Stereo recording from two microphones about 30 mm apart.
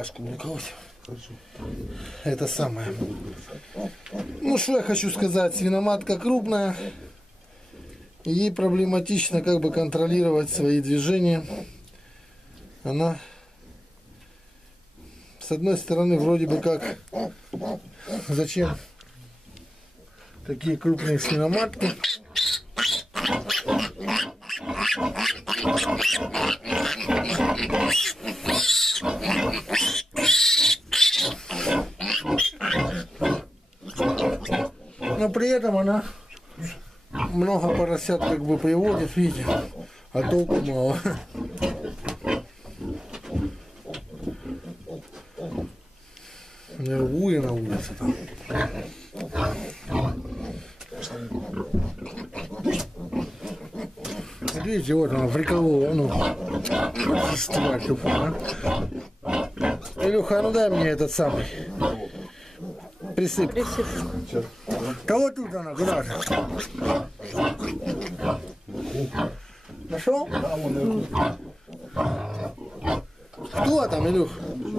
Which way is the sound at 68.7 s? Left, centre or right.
Centre.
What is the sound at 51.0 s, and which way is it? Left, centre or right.
Roaring cats, centre.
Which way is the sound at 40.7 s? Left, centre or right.
Centre.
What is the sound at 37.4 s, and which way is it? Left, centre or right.
Speech, centre.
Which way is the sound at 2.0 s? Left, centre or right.
Centre.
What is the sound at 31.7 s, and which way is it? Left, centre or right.
Pig, centre.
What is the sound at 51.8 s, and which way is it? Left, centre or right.
Roaring cats, left.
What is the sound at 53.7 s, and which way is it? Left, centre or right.
Vehicle, left.